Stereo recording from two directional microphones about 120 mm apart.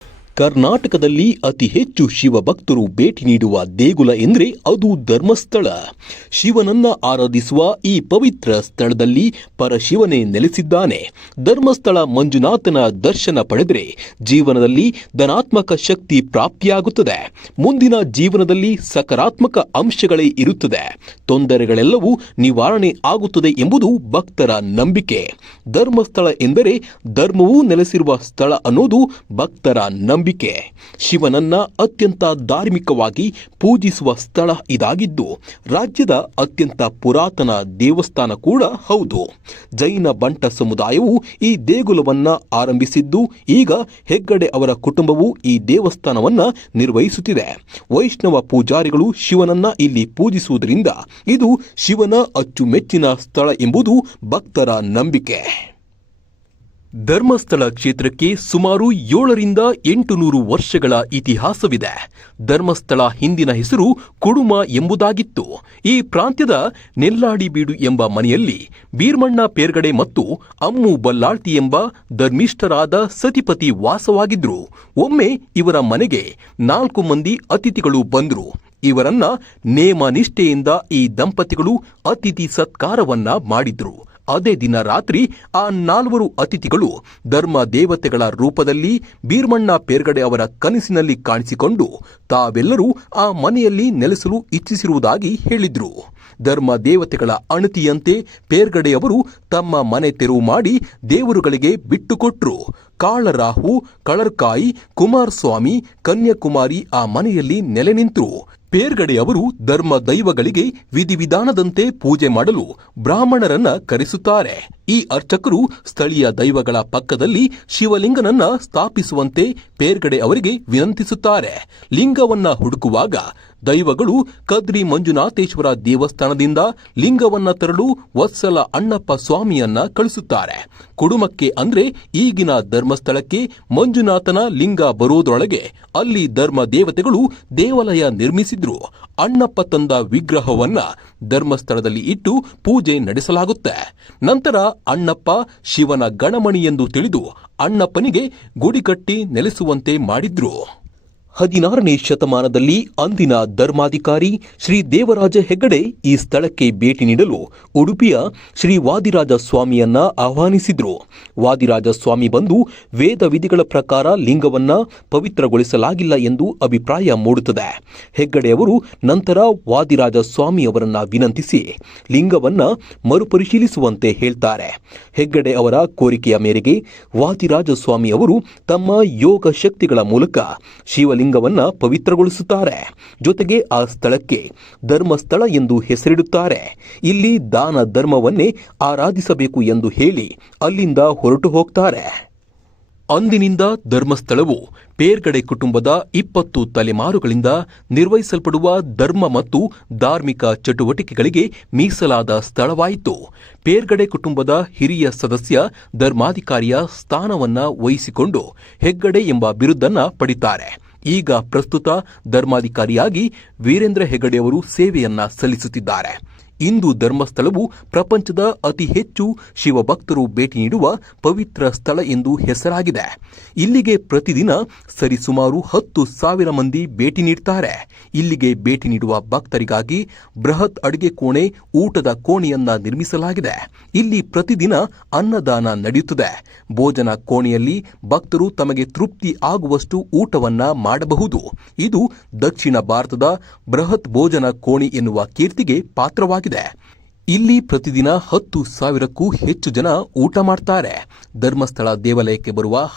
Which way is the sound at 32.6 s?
10° left (ahead or behind).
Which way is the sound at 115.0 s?
35° left (ahead or behind).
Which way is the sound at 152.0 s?
5° left (ahead or behind).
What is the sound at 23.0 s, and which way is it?
Speech, 10° left (ahead or behind).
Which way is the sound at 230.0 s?
25° left (ahead or behind).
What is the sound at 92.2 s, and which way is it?
Speech, 30° left (ahead or behind).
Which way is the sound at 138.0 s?
40° left (ahead or behind).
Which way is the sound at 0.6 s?
15° left (ahead or behind).